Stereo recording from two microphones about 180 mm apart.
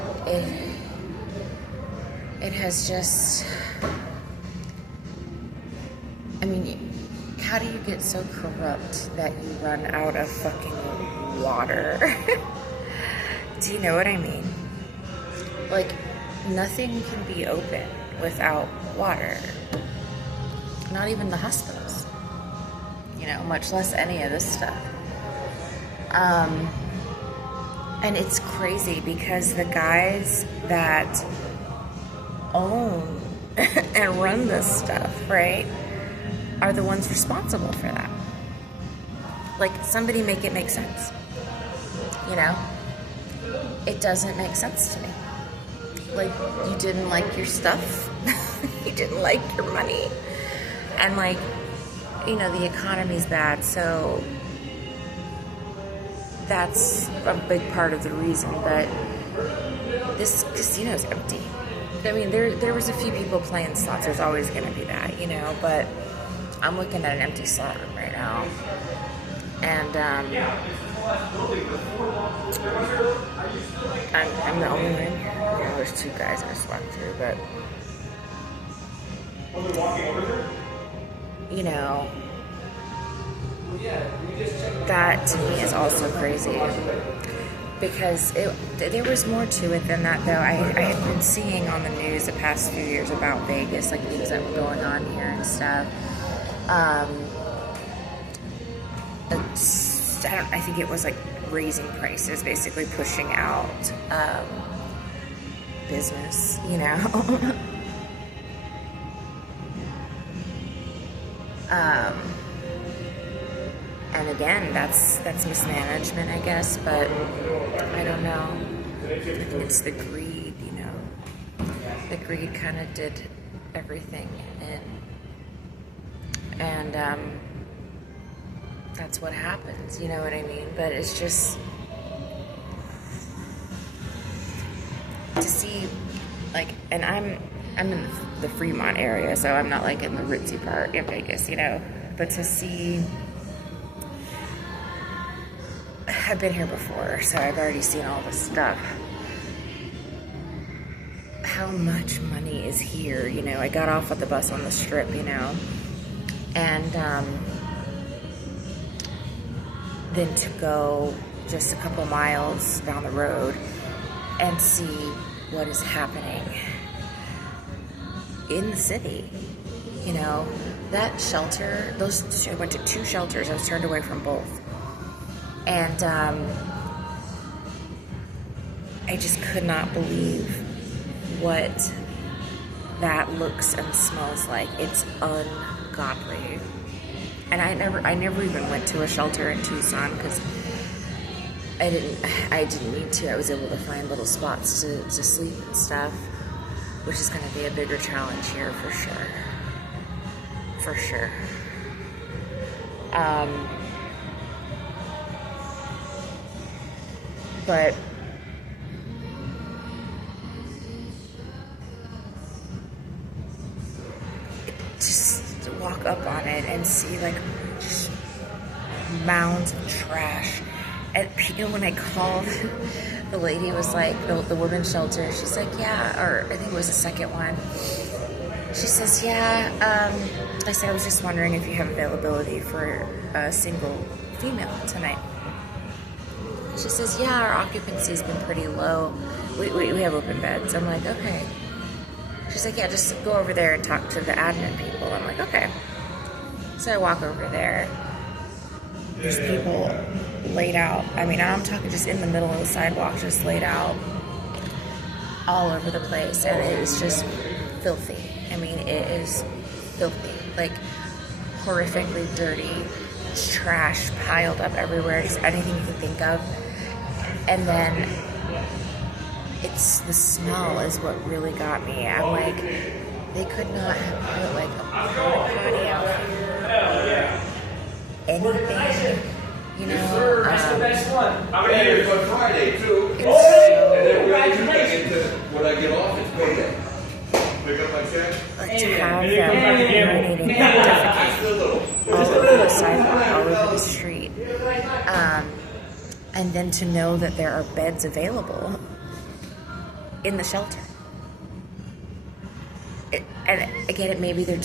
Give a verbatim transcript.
it, it has just, I mean, how do you get so corrupt that you run out of fucking water? Do you know what I mean? Like, nothing can be open without water. Not even the hospitals. You know, much less any of this stuff. Um, and it's crazy because the guys that own and run this stuff, right, are the ones responsible for that. Like, somebody make it make sense. You know? It doesn't make sense to me. Like, you didn't like your stuff. You didn't like your money. And, like, you know, the economy's bad, so that's a big part of the reason. But this casino's empty. I mean, there there was a few people playing slots. There's always going to be that, you know, but I'm looking at an empty slot room right now. And, um, I'm, I'm the only one in here. You know, there's two guys I swung through, but, you know, that to me is also crazy. Because it, there was more to it than that, though. I, I had been seeing on the news the past few years about Vegas, like things that were going on here and stuff. Um, it's, I, don't, I think it was like raising prices, basically pushing out um, business, you know. um, and again, that's that's mismanagement, I guess, but I don't know. I think it's the greed, you know. The greed kind of did everything in. And um, that's what happens, you know what I mean? But it's just to see, like, and I'm I'm in the Fremont area, so I'm not like in the ritzy part in Vegas, you know. But to see, I've been here before, so I've already seen all this stuff. How much money is here, you know? I got off at the bus on the Strip, you know. And um, then to go just a couple miles down the road and see what is happening in the city. You know, that shelter, those, I went to two shelters. I was turned away from both. And um, I just could not believe what that looks and smells like. It's ungodly. And I never, I never even went to a shelter in Tucson because I didn't, I didn't need to. I was able to find little spots to, to sleep and stuff, which is going to be a bigger challenge here for sure. For sure. Um, but just walk up on it and see like just mounds of trash. And you know, when I called, the lady was like, the, the women's shelter, she's like, yeah, or I think it was the second one. She says, yeah, um, I said, I was just wondering if you have availability for a single female tonight. She says, yeah, our occupancy's been pretty low. We, we, we have open beds. I'm like, okay. She's like, yeah, just go over there and talk to the admin people. I'm like, okay. So I walk over there. There's people laid out. I mean, I'm talking just in the middle of the sidewalk, just laid out all over the place. And it is just filthy. I mean, it is filthy, like horrifically dirty, trash piled up everywhere, just anything you can think of. And then it's the smell is what really got me. I'm like, they could not have put like a porta potty out here, anything, you know. That's um, the best one. I'm here for Friday too. It's so, and then congratulations. When I get off, it's payday. Like to have them urinating and defecating all over the sidewalk, all over the street, um, and then to know that there are beds available in the shelter. It, and again, it maybe they're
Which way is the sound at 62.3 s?
20° left (ahead or behind).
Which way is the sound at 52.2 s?
15° left (ahead or behind).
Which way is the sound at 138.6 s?
10° left (ahead or behind).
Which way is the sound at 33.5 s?
10° left (ahead or behind).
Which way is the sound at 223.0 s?
20° left (ahead or behind).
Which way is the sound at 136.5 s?
10° left (ahead or behind).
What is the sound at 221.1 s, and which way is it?
A woman's voice, 15° left (ahead or behind).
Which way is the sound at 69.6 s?
15° left (ahead or behind).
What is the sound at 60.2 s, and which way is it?
A woman's voice, 15° left (ahead or behind).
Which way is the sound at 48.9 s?
15° left (ahead or behind).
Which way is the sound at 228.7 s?
20° left (ahead or behind).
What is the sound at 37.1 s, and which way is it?
A woman's voice, 15° left (ahead or behind).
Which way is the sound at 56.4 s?
10° left (ahead or behind).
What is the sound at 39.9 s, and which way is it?
A woman's voice, 15° left (ahead or behind).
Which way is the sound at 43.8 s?
20° left (ahead or behind).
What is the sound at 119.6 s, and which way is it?
A woman's voice, 15° left (ahead or behind).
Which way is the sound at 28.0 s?
20° left (ahead or behind).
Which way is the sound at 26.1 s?
20° left (ahead or behind).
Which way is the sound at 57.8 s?
10° left (ahead or behind).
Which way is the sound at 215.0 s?
15° left (ahead or behind).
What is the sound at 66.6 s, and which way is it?
A woman's voice, 15° left (ahead or behind).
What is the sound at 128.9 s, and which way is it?
A woman's voice, 15° left (ahead or behind).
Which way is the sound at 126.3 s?
15° left (ahead or behind).